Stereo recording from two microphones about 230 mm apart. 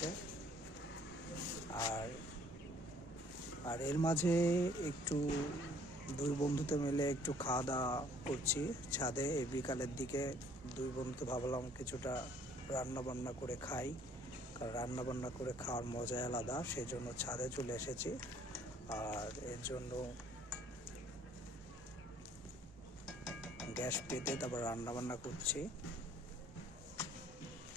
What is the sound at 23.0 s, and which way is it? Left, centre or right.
Train, centre.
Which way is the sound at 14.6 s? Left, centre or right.
Centre.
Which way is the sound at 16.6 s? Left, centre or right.
Centre.